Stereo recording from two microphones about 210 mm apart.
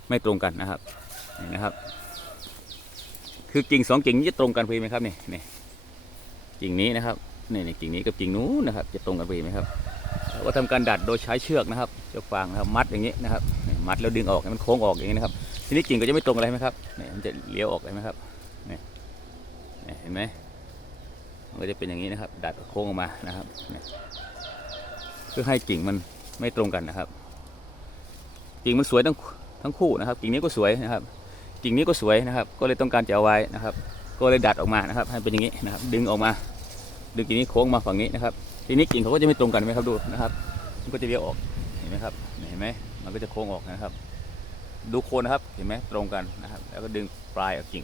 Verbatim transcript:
ไม่ตรงกันนะครับนี่นะครับคือกิ่งสองกิ่งนี้จะตรงกันพอดีไหมครับนี่นี่กิ่งนี้นะครับนี่นี่กิ่งนี้กับกิ่งนู้นนะครับจะตรงกันพอดีไหมครับแล้วก็ทำการดัดโดยใช้เชือกนะครับเชือกฟางนะครับมัดอย่างนี้นะครับมัดแล้วดึงออกให้มันโค้งออกอย่างนี้นะครับทีนี้กิ่งก็จะไม่ตรงอะไรไหมครับนี่มันจะเลี้ยวออกเลยไหมครับนี่เห็นไหมมันก็จะเป็นอย่างนี้นะครับดัดโค้งออกมานะครับเพื่อให้กิ่งมันไม่ตรงกันนะครับกิ่งมันสวยทั้งทั้งคู่นะครับกิ่งนี้ก็สวยนะครับกิ่งนี้ก็สวยนะครับก็เลยต้องการจะเอาไว้นะครับก็เลยดัดออกมานะครับให้เป็นอย่างนี้นะครับดึงออกมาดึงกิ่งนี้โค้งมาฝั่งนี้นะครับทีนี้กิ่งเขาก็จะไม่ตรงกันไหมครับดูนะครับมันก็จะเลี้ยวออกเห็นไหมครับเห็นไหมมันก็จะโค้งออกนะครับดูโคนนะครับเห็นไหมตรงกันนะครับแล้วก็ดึงปลายกิ่ง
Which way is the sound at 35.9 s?
15° left (ahead or behind).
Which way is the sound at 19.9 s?
10° left (ahead or behind).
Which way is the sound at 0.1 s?
15° left (ahead or behind).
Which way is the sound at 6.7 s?
15° left (ahead or behind).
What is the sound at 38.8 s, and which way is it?
Speech, 25° left (ahead or behind).